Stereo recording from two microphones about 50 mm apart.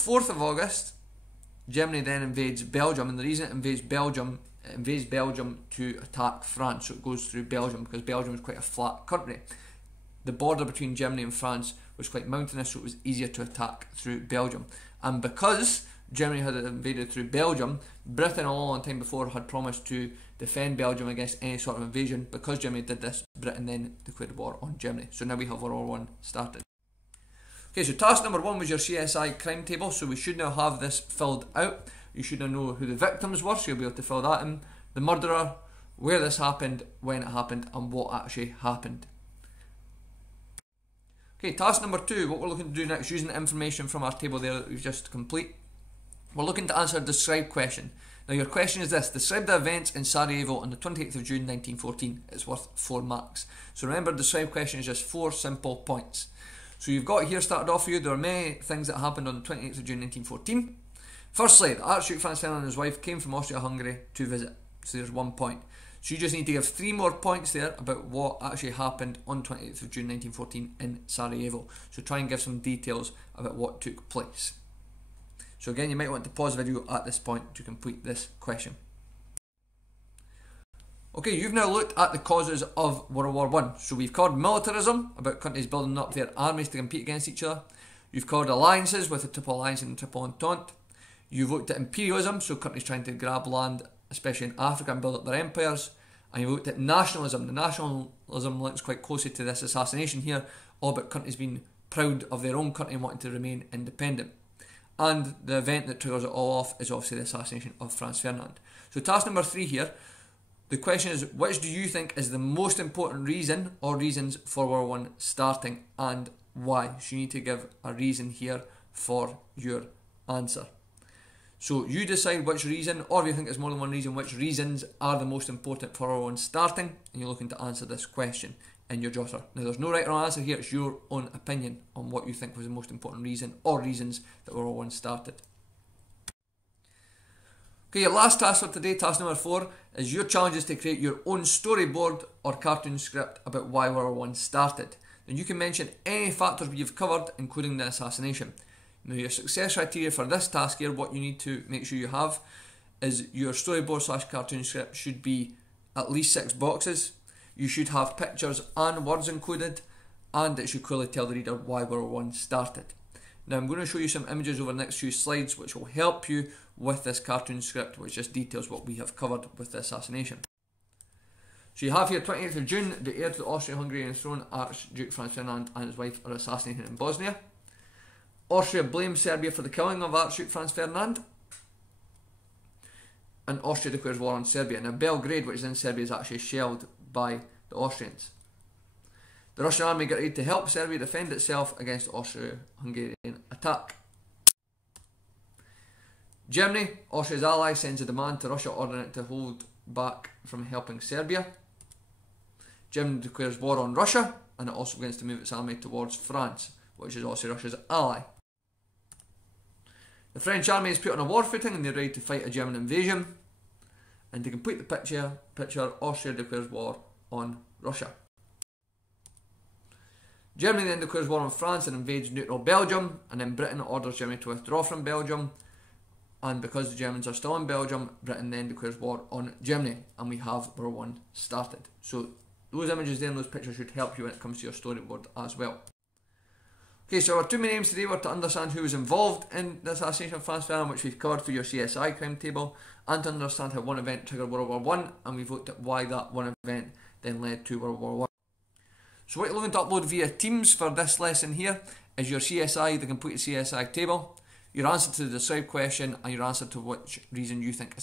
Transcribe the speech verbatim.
fourth of August, Germany then invades Belgium, and the reason it invades Belgium, it invades Belgium to attack France, so it goes through Belgium because Belgium is quite a flat country. The border between Germany and France was quite mountainous, so it was easier to attack through Belgium. And because Germany had invaded through Belgium, Britain a long, long time before had promised to defend Belgium against any sort of invasion. Because Germany did this, Britain then declared war on Germany. So now we have World War One started. Okay, so task number one was your C S I crime table, so we should now have this filled out. You should now know who the victims were, so you'll be able to fill that in. The murderer, where this happened, when it happened, and what actually happened. Okay, task number two, what we're looking to do next, using the information from our table there that we've just complete. We're looking to answer a describe question. Now your question is this: describe the events in Sarajevo on the twenty-eighth of June nineteen fourteen. It's worth four marks. So remember, the describe question is just four simple points. So you've got here started off for you, there are many things that happened on the twenty-eighth of June nineteen fourteen. Firstly, the Archduke Franz Ferdinand and his wife came from Austria-Hungary to visit. So there's one point. So you just need to give three more points there about what actually happened on twenty-eighth of June nineteen fourteen in Sarajevo. So try and give some details about what took place. So again, you might want to pause the video at this point to complete this question. Okay, you've now looked at the causes of World War One. So we've covered militarism, about countries building up their armies to compete against each other. You've covered alliances with the Triple Alliance and the Triple Entente. You've looked at imperialism, so countries trying to grab land, especially in Africa, and build up their empires. And you've looked at nationalism. The nationalism links quite closely to this assassination here, all about countries being proud of their own country and wanting to remain independent. And the event that triggers it all off is obviously the assassination of Franz Ferdinand. So task number three here, the question is, which do you think is the most important reason or reasons for World War One starting, and why? So you need to give a reason here for your answer. So you decide which reason, or if you think it's more than one reason, which reasons are the most important for World War One starting, and you're looking to answer this question in your jotter. Now there's no right or wrong answer here, it's your own opinion on what you think was the most important reason or reasons that World War One started. Okay, your last task for today, task number four, is your challenge is to create your own storyboard or cartoon script about why World War One started. And you can mention any factors we've covered, including the assassination. Now your success criteria for this task here, what you need to make sure you have, is your storyboard slash cartoon script should be at least six boxes. You should have pictures and words included, and it should clearly tell the reader why World War One started. Now I'm going to show you some images over the next few slides which will help you with this cartoon script, which just details what we have covered with the assassination. So you have here twenty-eighth of June, the heir to the Austria-Hungarian throne, Archduke Franz Ferdinand, and his wife are assassinated in Bosnia. Austria blames Serbia for the killing of Archduke Franz Ferdinand, and Austria declares war on Serbia. Now Belgrade, which is in Serbia, is actually shelled by the Austrians. The Russian army get ready to help Serbia defend itself against the Austro-Hungarian attack. Germany, Austria's ally, sends a demand to Russia ordering it to hold back from helping Serbia. Germany declares war on Russia, and it also begins to move its army towards France, which is also Russia's ally. The French army is put on a war footing and they're ready to fight a German invasion. And to complete the picture, picture, Austria declares war on Russia. Germany then declares war on France and invades neutral Belgium, and then Britain orders Germany to withdraw from Belgium. And because the Germans are still in Belgium, Britain then declares war on Germany, and we have World War One started. So those images there and those pictures should help you when it comes to your storyboard as well. Okay, so our two main aims today were to understand who was involved in the assassination of Franz Ferdinand, which we've covered for your C S I crime table, and to understand how one event triggered World War One, and we've looked at why that one event then led to World War One. So what you're looking to upload via Teams for this lesson here is your C S I, the completed C S I table, your answer to the describe question, and your answer to which reason you think is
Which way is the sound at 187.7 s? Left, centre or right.
Centre.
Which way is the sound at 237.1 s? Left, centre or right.
Centre.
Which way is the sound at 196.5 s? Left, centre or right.
Centre.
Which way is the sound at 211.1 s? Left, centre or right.
Left.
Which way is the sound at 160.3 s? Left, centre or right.
Centre.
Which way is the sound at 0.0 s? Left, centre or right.
Centre.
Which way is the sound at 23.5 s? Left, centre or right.
Centre.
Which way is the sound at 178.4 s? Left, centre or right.
Centre.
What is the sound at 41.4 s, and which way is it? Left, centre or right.
A man's voice, centre.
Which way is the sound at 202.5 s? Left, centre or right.
Centre.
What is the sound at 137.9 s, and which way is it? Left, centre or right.
Speech, centre.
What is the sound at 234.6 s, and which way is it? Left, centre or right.
A man's voice, centre.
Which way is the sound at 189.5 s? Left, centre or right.
Centre.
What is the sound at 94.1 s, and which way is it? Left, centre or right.
Speech, centre.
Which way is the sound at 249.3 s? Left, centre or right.
Centre.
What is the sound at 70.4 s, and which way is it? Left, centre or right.
Speech, centre.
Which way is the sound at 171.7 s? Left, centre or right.
Centre.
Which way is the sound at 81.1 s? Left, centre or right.
Centre.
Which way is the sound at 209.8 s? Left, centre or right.
Centre.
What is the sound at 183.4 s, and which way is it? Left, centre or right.
Speech, left.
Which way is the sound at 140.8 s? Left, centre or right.
Centre.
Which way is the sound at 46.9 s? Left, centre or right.
Centre.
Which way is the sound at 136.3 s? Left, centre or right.
Centre.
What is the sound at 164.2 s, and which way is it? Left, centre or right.
Speech, centre.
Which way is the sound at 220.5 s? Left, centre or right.
Left.